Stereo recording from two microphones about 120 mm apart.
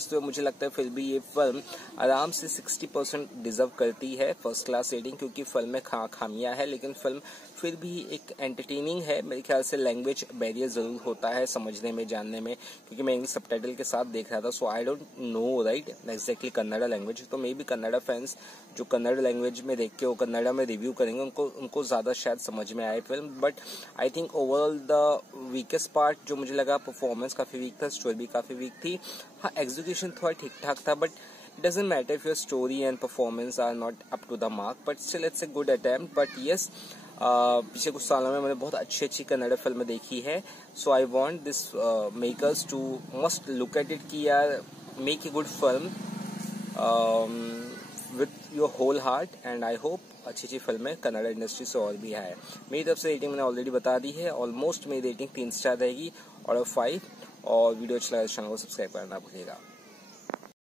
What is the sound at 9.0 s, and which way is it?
Speech, 15° left (ahead or behind).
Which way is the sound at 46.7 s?
15° left (ahead or behind).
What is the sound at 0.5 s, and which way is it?
Speech, 15° left (ahead or behind).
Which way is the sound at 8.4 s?
15° left (ahead or behind).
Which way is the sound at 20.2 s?
15° left (ahead or behind).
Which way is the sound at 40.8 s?
20° left (ahead or behind).